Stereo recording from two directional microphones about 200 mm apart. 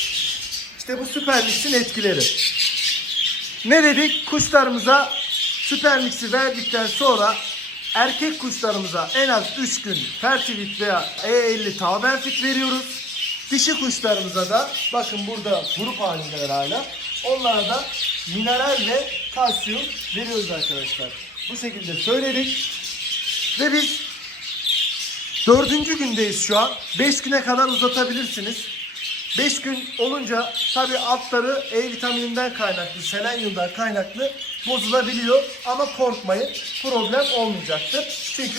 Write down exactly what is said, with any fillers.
İşte bu Süpermix'in etkileri. Ne dedik? Kuşlarımıza Süpermix'i verdikten sonra erkek kuşlarımıza en az üç gün Fertivit veya E elli Taubenfit veriyoruz. Dişi kuşlarımıza da bakın burada grup halindeler hala. Onlara da mineral ve kalsiyum veriyoruz arkadaşlar. Bu şekilde söyledik. Ve biz dördüncü gündeyiz şu an. beş güne kadar uzatabilirsiniz. beş gün olunca tabi altları E vitamininden kaynaklı, selenyumdan kaynaklı bozulabiliyor. Ama korkmayın, problem olmayacaktır. Çünkü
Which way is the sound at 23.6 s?
15° left (ahead or behind).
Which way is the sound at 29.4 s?
10° left (ahead or behind).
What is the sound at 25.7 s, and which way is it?
Speech, 10° left (ahead or behind).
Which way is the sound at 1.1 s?
5° left (ahead or behind).